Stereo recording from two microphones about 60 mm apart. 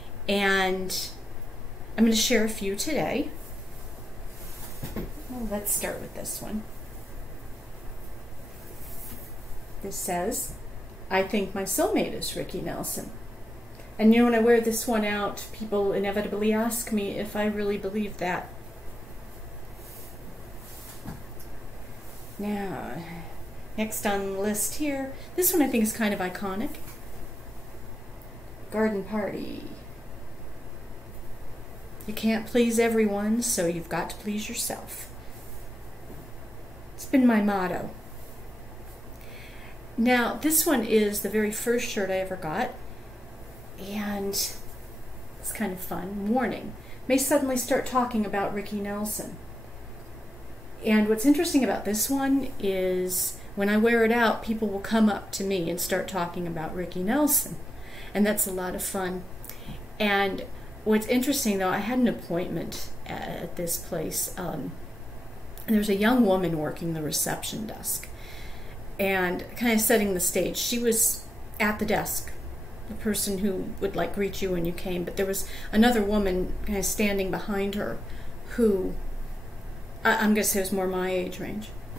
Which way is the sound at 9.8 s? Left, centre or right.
Centre.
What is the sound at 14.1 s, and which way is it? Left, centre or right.
Speech, centre.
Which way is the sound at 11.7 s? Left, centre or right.
Centre.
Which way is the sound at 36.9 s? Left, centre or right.
Centre.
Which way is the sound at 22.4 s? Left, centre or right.
Centre.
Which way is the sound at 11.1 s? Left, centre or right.
Left.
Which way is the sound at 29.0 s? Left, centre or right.
Centre.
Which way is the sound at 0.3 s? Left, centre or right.
Centre.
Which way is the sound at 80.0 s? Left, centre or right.
Centre.